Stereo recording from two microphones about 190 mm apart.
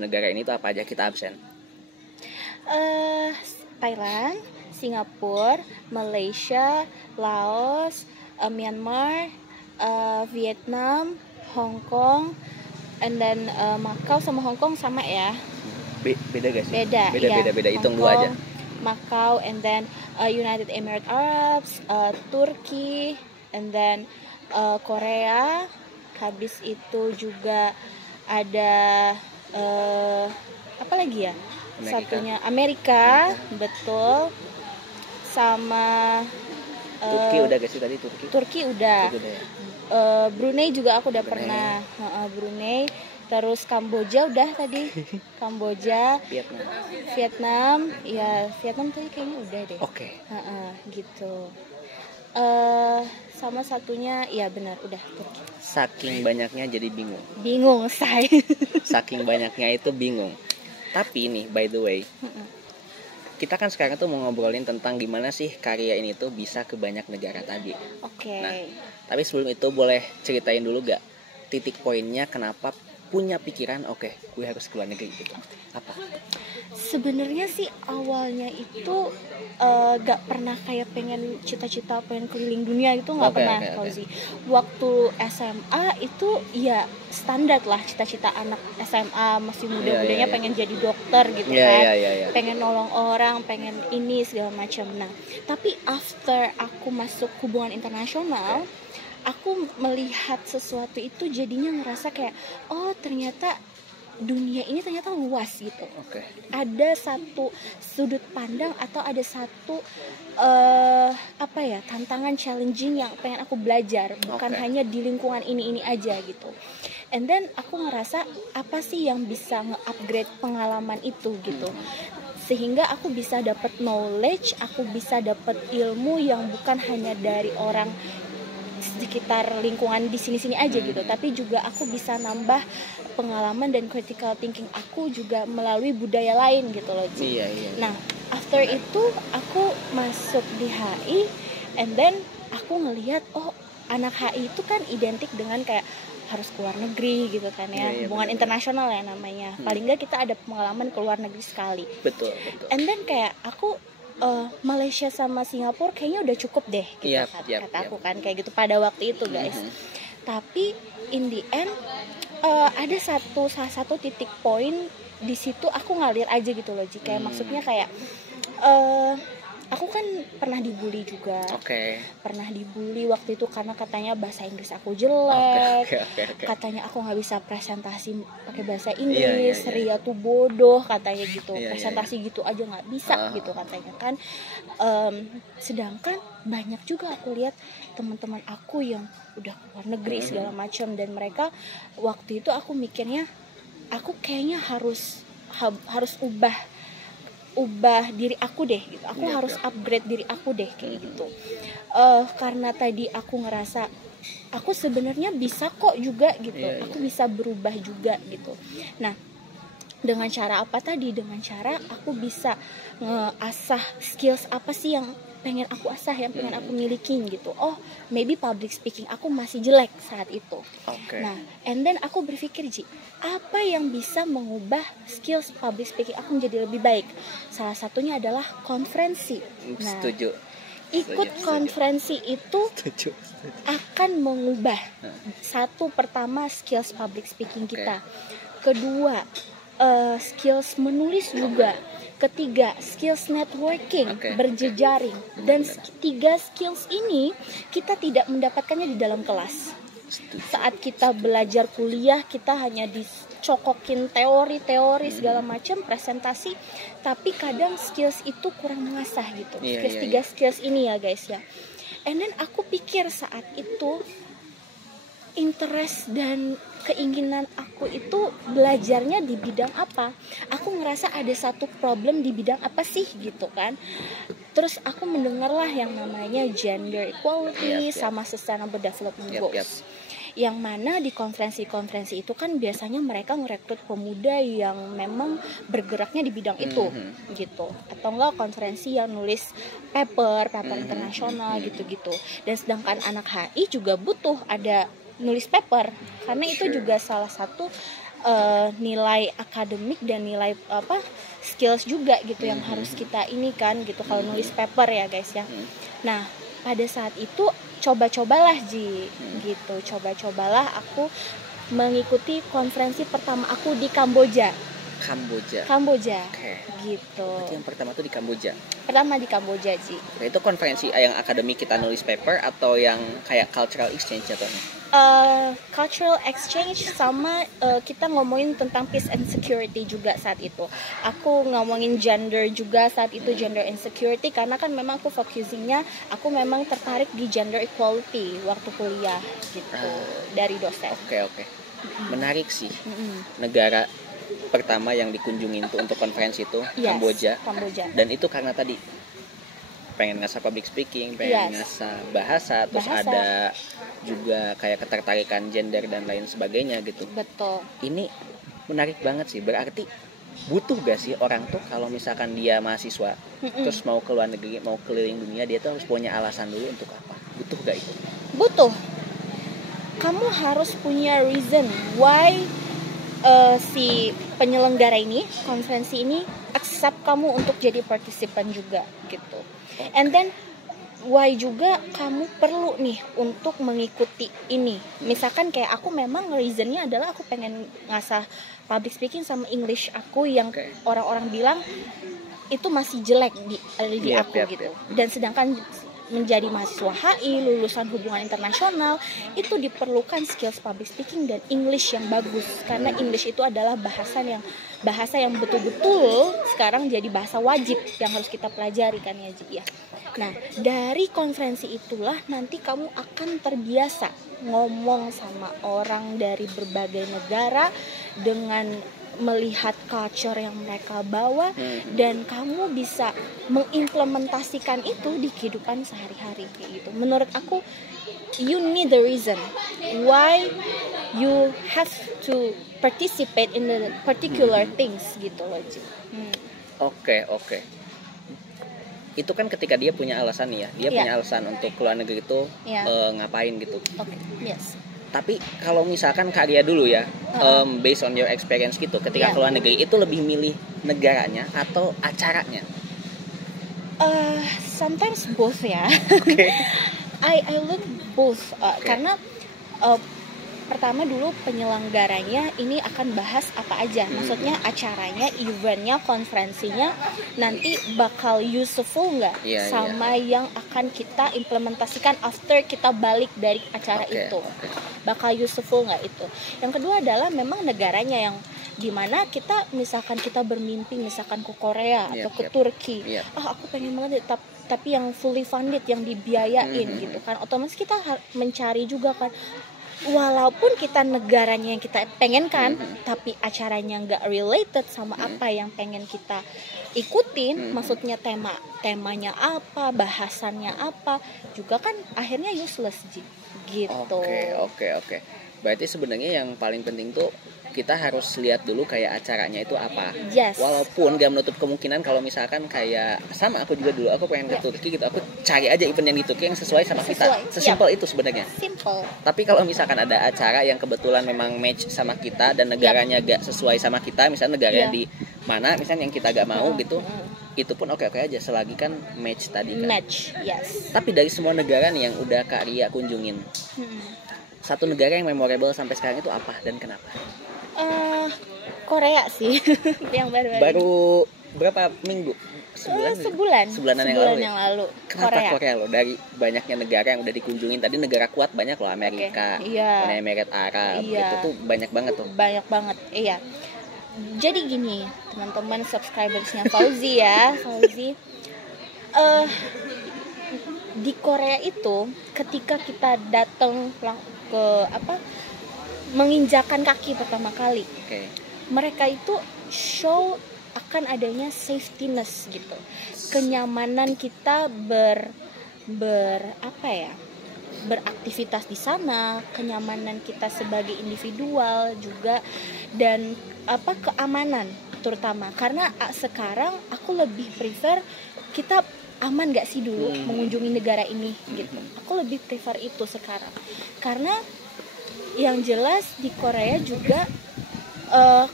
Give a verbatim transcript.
Negara ini tuh apa aja kita absen? Uh, Thailand, Singapura, Malaysia, Laos, uh, Myanmar, uh, Vietnam, Hong Kong, and then uh, Macau sama Hong Kong sama ya? Be beda gak sih? Beda, beda, ya. beda, beda. Hitung dua aja. Macau, and then uh, United Emirates Arabs, uh, Turki, and then uh, Korea. Habis itu juga ada uh, apa lagi ya? Amerika. Satunya Amerika, Amerika, betul. Sama uh, Turki udah gak sih tadi Turki? Turki udah. Turki udah ya? uh, Brunei juga aku udah Brunei. pernah. Uh, Brunei. Terus Kamboja udah tadi. Kamboja. Vietnam. Vietnam, ya Vietnam tadi kayaknya udah deh. Oke. Okay. Uh, uh, gitu. Uh, sama satunya, ya benar udah Turki. Saking banyaknya jadi bingung. Bingung saya. Saking banyaknya itu bingung. Tapi nih, by the way, uh-uh. kita kan sekarang tuh mau ngobrolin tentang gimana sih karya ini tuh bisa ke banyak negara tadi. Oke. Okay. Nah, tapi sebelum itu boleh ceritain dulu gak titik poinnya kenapa punya pikiran oke, okay, gue harus ke luar negeri gitu. Apa? Sebenarnya sih awalnya itu uh, gak pernah kayak pengen cita-cita pengen keliling dunia itu gak okay, pernah okay, Fauzi. Okay. Waktu S M A itu ya standar lah cita-cita anak S M A masih muda-mudanya yeah, yeah, yeah. pengen jadi dokter gitu yeah, kan. Yeah, yeah, yeah. Pengen nolong orang, pengen ini segala macam. Nah, tapi after aku masuk hubungan internasional, okay. aku melihat sesuatu itu jadinya ngerasa kayak oh ternyata dunia ini ternyata luas gitu. Okay. Ada satu sudut pandang atau ada satu uh, apa ya tantangan challenging yang pengen aku belajar bukan okay. hanya di lingkungan ini ini aja gitu. And then aku ngerasa apa sih yang bisa nge-upgrade pengalaman itu gitu. Hmm. Sehingga aku bisa dapat knowledge, aku bisa dapat ilmu yang bukan hanya dari orang sekitar lingkungan di sini-sini aja gitu, tapi juga aku bisa nambah pengalaman dan critical thinking aku juga melalui budaya lain gitu loh. Iya, iya. Nah, after itu aku masuk di H I, and then aku ngelihat oh anak H I itu kan identik dengan kayak harus keluar negeri gitu kan ya, iya, iya, hubungan betul. internasional ya namanya. Hmm. Paling nggak kita ada pengalaman keluar negeri sekali. Betul, betul. And then kayak aku Uh, Malaysia sama Singapura kayaknya udah cukup deh gitu yep, kata, yep, kata aku yep. kan kayak gitu pada waktu itu guys. Mm-hmm. Tapi in the end uh, ada satu salah satu titik poin di situ aku ngalir aja gitu loh, Ji. Kayak hmm. maksudnya kayak uh, aku kan pernah dibully juga. Oke. Okay. Pernah dibully waktu itu karena katanya bahasa Inggris aku jelek. Okay, okay, okay, okay. Katanya aku nggak bisa presentasi pakai bahasa Inggris. Yeah, yeah, yeah. Ria tuh bodoh katanya gitu. Yeah, presentasi yeah, yeah. gitu aja nggak bisa uh. gitu katanya kan. Um, sedangkan banyak juga aku lihat teman-teman aku yang udah keluar negeri mm-hmm. segala macam, dan mereka waktu itu aku mikirnya aku kayaknya harus ha- harus ubah. ubah diri aku deh gitu. Aku ya, harus ya. upgrade diri aku deh kayak gitu. Uh, karena tadi aku ngerasa aku sebenarnya bisa kok juga gitu. Ya, aku ya. bisa berubah juga gitu. Nah, dengan cara apa tadi? Dengan cara aku bisa ngeasah skills apa sih yang pengen aku asah, yang pengen aku milikin gitu. Oh, maybe public speaking aku masih jelek saat itu. Okay. Nah, and then aku berpikir, Ji, apa yang bisa mengubah skills public speaking aku menjadi lebih baik? Salah satunya adalah konferensi. Nah, setuju. Ikut setuju, konferensi setuju. itu setuju, setuju. akan mengubah satu, pertama skills public speaking kita. Okay. Kedua, uh, skills menulis juga. Ketiga, skills networking, okay, berjejaring. Okay. Dan tiga skills ini kita tidak mendapatkannya di dalam kelas. Saat kita belajar kuliah, kita hanya dicokokin teori-teori segala macam, presentasi, tapi kadang skills itu kurang mengasah gitu. Yeah, skills yeah, tiga yeah. skills ini ya guys ya. And then aku pikir saat itu interest dan keinginan aku itu belajarnya di bidang apa. Aku ngerasa ada satu problem di bidang apa sih gitu kan. Terus aku mendengarlah yang namanya gender equality yep, yep. sama sustainable development yep, goals yep. Yang mana di konferensi-konferensi itu kan biasanya mereka merekrut pemuda yang memang bergeraknya di bidang itu mm-hmm. gitu. Atau enggak konferensi yang nulis paper, paper mm-hmm. internasional mm-hmm. gitu-gitu. Dan sedangkan anak H I juga butuh ada nulis paper, karena itu sure. juga salah satu uh, nilai akademik dan nilai apa skills juga gitu mm-hmm. yang harus kita ini kan gitu kalau nulis paper ya guys ya. Mm-hmm. Nah pada saat itu coba-cobalah Ji mm-hmm. gitu, coba-cobalah aku mengikuti konferensi pertama aku di Kamboja. Kamboja. Kamboja. Okay. Gitu. Berarti yang pertama tuh di Kamboja. Pertama di Kamboja, Ci. Itu konferensi yang akademik kita nulis paper atau yang kayak cultural exchange jatuhnya? Uh, cultural exchange sama uh, kita ngomongin tentang peace and security juga saat itu. Aku ngomongin gender juga saat itu, gender and security, karena kan memang aku focusingnya, aku memang tertarik di gender equality waktu kuliah gitu, uh, dari dosen. Oke okay, oke, okay. Menarik sih. Mm-hmm. Negara pertama yang dikunjungin tuh untuk konferensi itu yes, Kamboja. Kamboja. Dan itu karena tadi pengen ngasah public speaking, pengen yes. ngasah bahasa, terus bahasa. Ada juga kayak ketertarikan gender dan lain sebagainya gitu. Betul. Ini menarik banget sih. Berarti butuh gak sih orang tuh kalau misalkan dia mahasiswa Mm-mm. terus mau ke luar negeri, mau keliling dunia, dia tuh harus punya alasan dulu untuk apa? Butuh gak itu? Butuh. Kamu harus punya reason why Uh, si penyelenggara ini, konferensi ini accept kamu untuk jadi partisipan juga gitu. And then why juga kamu perlu nih untuk mengikuti ini. Misalkan kayak aku memang reasonnya adalah aku pengen ngasah public speaking sama English aku yang okay. orang-orang bilang itu masih jelek di, di yep, aku yep, gitu. Yep. Dan sedangkan menjadi mahasiswa H I, lulusan hubungan internasional, itu diperlukan skills public speaking dan English yang bagus. Karena English itu adalah bahasa yang bahasa yang betul-betul sekarang jadi bahasa wajib yang harus kita pelajari kan ya, ya. Nah, dari konferensi itulah nanti kamu akan terbiasa ngomong sama orang dari berbagai negara dengan melihat culture yang mereka bawa, hmm. dan kamu bisa mengimplementasikan itu di kehidupan sehari-hari kayak gitu. Menurut aku, you need the reason why you have to participate in the particular hmm. things gitu loh. Oke hmm. oke. Okay, okay. Itu kan ketika dia punya alasan nih ya, dia yeah. punya alasan untuk keluar negeri itu yeah. uh, ngapain gitu. Oke. Okay. Yes. Tapi kalau misalkan karya dulu ya, uh-uh. um, based on your experience gitu, ketika yeah. keluar negeri itu lebih milih negaranya atau acaranya? Uh, sometimes both ya. Okay. I I look both uh, okay. karena uh, pertama dulu penyelenggaranya ini akan bahas apa aja, hmm. maksudnya acaranya, eventnya, konferensinya nanti bakal useful nggak yeah, sama yeah. yang akan kita implementasikan after kita balik dari acara okay, itu. Okay. Bakal useful nggak itu. Yang kedua adalah memang negaranya yang dimana kita misalkan kita bermimpi misalkan ke Korea yep, atau ke yep. Turki, yep. oh aku pengen banget tapi, tapi yang fully funded, yang dibiayain mm-hmm. gitu kan, otomatis kita mencari juga kan, walaupun kita negaranya yang kita pengen kan, mm-hmm. tapi acaranya nggak related sama mm-hmm. apa yang pengen kita ikutin, mm-hmm. maksudnya tema temanya apa, bahasannya apa, juga kan akhirnya useless gitu. Oke oke oke. Berarti sebenarnya yang paling penting tuh kita harus lihat dulu kayak acaranya itu apa. Yes. Walaupun gak menutup kemungkinan kalau misalkan kayak sama aku juga dulu aku pengen ke yeah. Turki gitu, aku cari aja event yang di Turki yang sesuai sama sesuai. kita. Sesimpel yep. itu sebenarnya. Simple. Tapi kalau misalkan ada acara yang kebetulan memang match sama kita dan negaranya yep. gak sesuai sama kita, misalnya negaranya yeah. di mana, misalnya yang kita gak mau uh-huh. gitu, uh-huh. itu pun oke-oke aja selagi kan match tadi kan. Match, yes. Tapi dari semua negara nih yang udah Kak Ria kunjungin, hmm. satu negara yang memorable sampai sekarang itu apa dan kenapa? Uh, Korea sih yang baru baru berapa minggu sebulan uh, sebulan sebulanan yang lalu, yang lalu. Ya? Kenapa Korea. Korea lo dari banyaknya negara yang udah dikunjungin tadi, negara kuat banyak loh, Amerika, okay. yeah. Emirat Arab yeah. itu tuh banyak banget tuh banyak banget iya. Jadi gini teman-teman subscribersnya Fauzi ya Fauzi uh, di Korea itu ketika kita datang ke apa menginjakan kaki pertama kali, okay. mereka itu show akan adanya safetyness gitu, kenyamanan kita ber ber apa ya beraktivitas di sana, kenyamanan kita sebagai individual juga, dan apa keamanan terutama karena sekarang aku lebih prefer kita aman gak sih dulu hmm. mengunjungi negara ini gitu. Aku lebih prefer itu sekarang karena yang jelas di Korea juga uh,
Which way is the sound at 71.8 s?
45° right (ahead or behind).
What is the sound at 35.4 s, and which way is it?
Speech, 35° right (ahead or behind).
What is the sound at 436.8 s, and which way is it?
Speech, 50° right (ahead or behind).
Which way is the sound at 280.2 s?
35° right (ahead or behind).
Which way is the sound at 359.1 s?
50° right (ahead or behind).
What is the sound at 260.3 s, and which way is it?
A woman's voice, 35° right (ahead or behind).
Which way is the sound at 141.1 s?
35° right (ahead or behind).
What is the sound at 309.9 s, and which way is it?
A woman's voice, 35° right (ahead or behind).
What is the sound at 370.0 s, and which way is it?
Speech, 35° right (ahead or behind).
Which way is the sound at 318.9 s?
35° right (ahead or behind).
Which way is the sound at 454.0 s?
40° right (ahead or behind).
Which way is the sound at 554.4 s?
35° right (ahead or behind).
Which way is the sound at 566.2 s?
35° right (ahead or behind).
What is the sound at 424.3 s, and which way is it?
A woman's voice, 35° right (ahead or behind).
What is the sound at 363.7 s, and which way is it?
Speech, 50° right (ahead or behind).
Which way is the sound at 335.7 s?
35° right (ahead or behind).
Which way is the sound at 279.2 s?
45° right (ahead or behind).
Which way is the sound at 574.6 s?
40° right (ahead or behind).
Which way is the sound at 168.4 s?
35° right (ahead or behind).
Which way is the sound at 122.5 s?
35° right (ahead or behind).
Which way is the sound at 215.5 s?
35° right (ahead or behind).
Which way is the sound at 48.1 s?
40° right (ahead or behind).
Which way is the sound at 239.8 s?
35° right (ahead or behind).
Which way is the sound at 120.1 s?
35° right (ahead or behind).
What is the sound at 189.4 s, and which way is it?
Speech, 40° right (ahead or behind).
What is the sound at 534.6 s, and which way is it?
Speech, 50° right (ahead or behind).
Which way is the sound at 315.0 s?
50° right (ahead or behind).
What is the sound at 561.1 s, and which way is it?
Speech, 35° right (ahead or behind).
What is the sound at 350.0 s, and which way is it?
Speech, 45° right (ahead or behind).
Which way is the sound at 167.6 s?
35° right (ahead or behind).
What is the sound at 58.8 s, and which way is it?
Speech, 45° right (ahead or behind).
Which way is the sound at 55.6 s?
45° right (ahead or behind).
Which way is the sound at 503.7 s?
40° right (ahead or behind).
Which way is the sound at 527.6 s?
50° right (ahead or behind).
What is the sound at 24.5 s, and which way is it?
Speech, 40° right (ahead or behind).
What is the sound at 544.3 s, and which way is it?
Speech, 35° right (ahead or behind).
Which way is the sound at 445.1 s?
50° right (ahead or behind).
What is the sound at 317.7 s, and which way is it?
Speech, 50° right (ahead or behind).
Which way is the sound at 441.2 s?
50° right (ahead or behind).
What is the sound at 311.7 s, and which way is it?
A woman's voice, 35° right (ahead or behind).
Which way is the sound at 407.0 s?
35° right (ahead or behind).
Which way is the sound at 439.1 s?
50° right (ahead or behind).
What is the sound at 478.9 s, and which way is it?
Speech, 35° right (ahead or behind).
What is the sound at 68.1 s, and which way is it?
Speech, 35° right (ahead or behind).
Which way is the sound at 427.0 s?
35° right (ahead or behind).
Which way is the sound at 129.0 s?
35° right (ahead or behind).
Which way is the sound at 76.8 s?
35° right (ahead or behind).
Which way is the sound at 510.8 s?
55° right (ahead or behind).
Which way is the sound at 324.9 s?
35° right (ahead or behind).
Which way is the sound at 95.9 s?
35° right (ahead or behind).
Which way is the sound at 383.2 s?
35° right (ahead or behind).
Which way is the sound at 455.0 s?
35° right (ahead or behind).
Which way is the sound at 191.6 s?
35° right (ahead or behind).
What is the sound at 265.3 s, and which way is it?
Speech, 35° right (ahead or behind).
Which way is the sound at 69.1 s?
50° right (ahead or behind).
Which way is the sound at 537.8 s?
35° right (ahead or behind).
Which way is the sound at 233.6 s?
35° right (ahead or behind).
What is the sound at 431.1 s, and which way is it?
A woman's voice, 35° right (ahead or behind).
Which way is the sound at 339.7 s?
45° right (ahead or behind).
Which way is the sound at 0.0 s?
45° right (ahead or behind).